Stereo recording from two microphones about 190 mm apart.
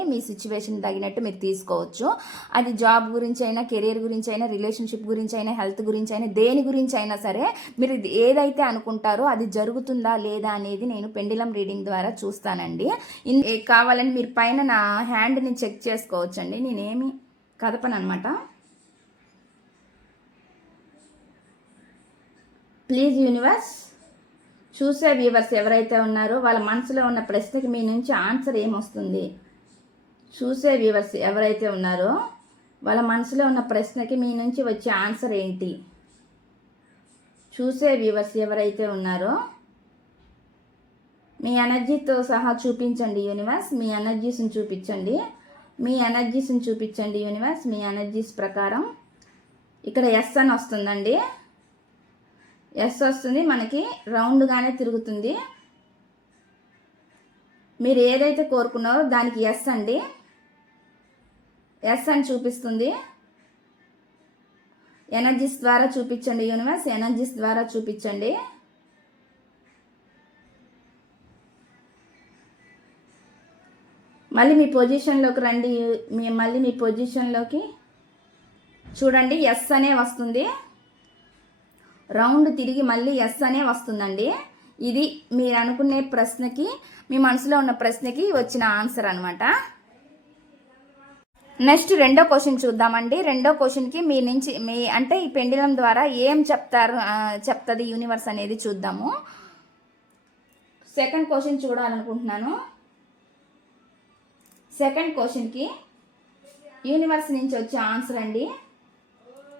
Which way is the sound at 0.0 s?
20° right (ahead or behind).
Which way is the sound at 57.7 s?
20° right (ahead or behind).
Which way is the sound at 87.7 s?
15° right (ahead or behind).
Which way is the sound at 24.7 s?
20° right (ahead or behind).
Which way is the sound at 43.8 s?
20° right (ahead or behind).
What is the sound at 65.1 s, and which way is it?
A woman's voice, 20° right (ahead or behind).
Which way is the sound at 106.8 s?
25° right (ahead or behind).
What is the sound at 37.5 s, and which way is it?
A woman's voice, 20° right (ahead or behind).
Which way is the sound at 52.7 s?
20° right (ahead or behind).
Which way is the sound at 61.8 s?
20° right (ahead or behind).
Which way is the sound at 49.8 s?
20° right (ahead or behind).